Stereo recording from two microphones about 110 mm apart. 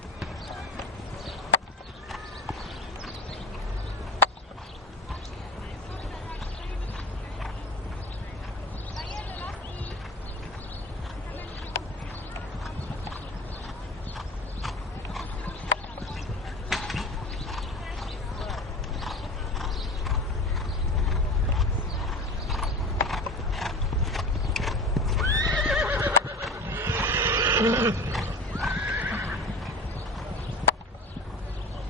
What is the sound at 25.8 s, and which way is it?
Neigh, 25° right (ahead or behind).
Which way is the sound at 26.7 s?
20° right (ahead or behind).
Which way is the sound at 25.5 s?
Centre (ahead or behind).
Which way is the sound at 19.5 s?
Centre (ahead or behind).